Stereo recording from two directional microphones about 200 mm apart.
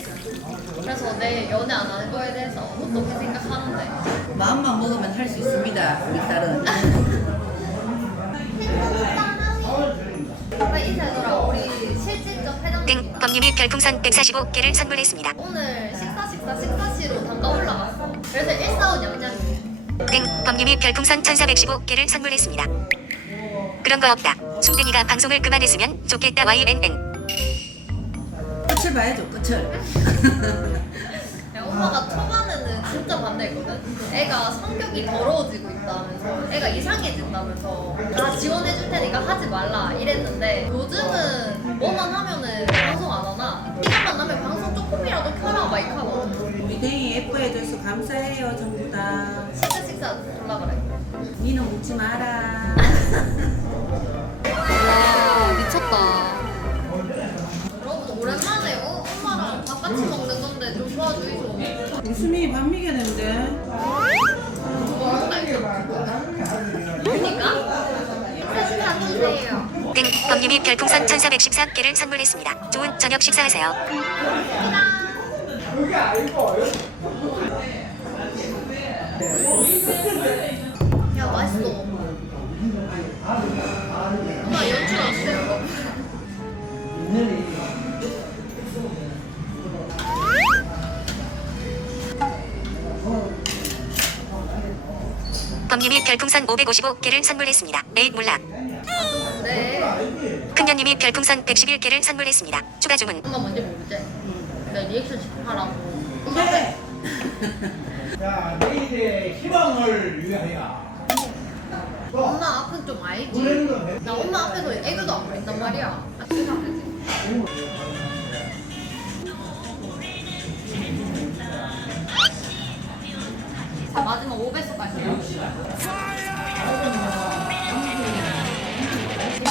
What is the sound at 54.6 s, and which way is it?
Music, centre (ahead or behind).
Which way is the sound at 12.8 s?
5° right (ahead or behind).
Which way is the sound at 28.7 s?
Centre (ahead or behind).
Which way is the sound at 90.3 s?
Centre (ahead or behind).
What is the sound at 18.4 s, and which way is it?
A woman's voice, 5° right (ahead or behind).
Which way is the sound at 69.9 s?
5° right (ahead or behind).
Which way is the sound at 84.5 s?
Centre (ahead or behind).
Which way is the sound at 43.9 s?
Centre (ahead or behind).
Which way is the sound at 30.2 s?
50° left (ahead or behind).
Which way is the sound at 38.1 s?
5° right (ahead or behind).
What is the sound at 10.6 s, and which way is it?
Music, centre (ahead or behind).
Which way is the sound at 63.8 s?
Centre (ahead or behind).